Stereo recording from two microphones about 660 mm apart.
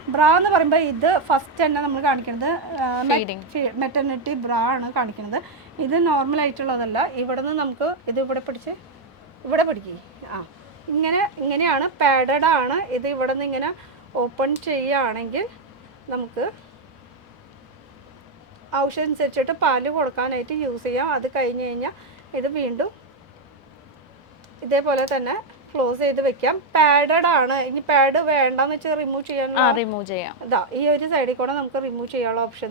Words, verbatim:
ബ്രാ എന്ന് പറയുമ്പോൾ ഇത് ഫസ്റ്റ് തന്നെ നമ്മൾ കാണിക്കുന്നത് മെറ്റർണിറ്റി ബ്രാ ആണ് കാണിക്കുന്നത്. ഇത് നോർമൽ ആയിട്ടുള്ളതല്ല. ഇവിടെ നിന്ന് നമുക്ക് ഇത് ഇവിടെ പിടിച്ച് ഇവിടെ പിടിക്കുക. ആ ഇങ്ങനെ ഇങ്ങനെയാണ്, പാഡഡ് ആണ്. ഇത് ഇവിടെ നിന്ന് ഇങ്ങനെ ഓപ്പൺ ചെയ്യുകയാണെങ്കിൽ നമുക്ക് ആവശ്യമനുസരിച്ചിട്ട് പാല് കൊടുക്കാനായിട്ട് യൂസ് ചെയ്യാം. അത് കഴിഞ്ഞ് കഴിഞ്ഞാൽ ഇത് വീണ്ടും ഇതേപോലെ തന്നെ ക്ലോസ് ചെയ്ത് വെക്കാം. പാഡഡ് ആണ്. ഇനി പാഡ് വേണ്ടെന്ന് വെച്ചാൽ റിമൂവ് ചെയ്യാൻ റിമൂവ് ചെയ്യാം. ഇതാ ഈ ഒരു സൈഡിൽ കൂടെ നമുക്ക് റിമൂവ് ചെയ്യാനുള്ള ഓപ്ഷൻ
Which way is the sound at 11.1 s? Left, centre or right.
Right.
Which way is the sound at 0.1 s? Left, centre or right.
Right.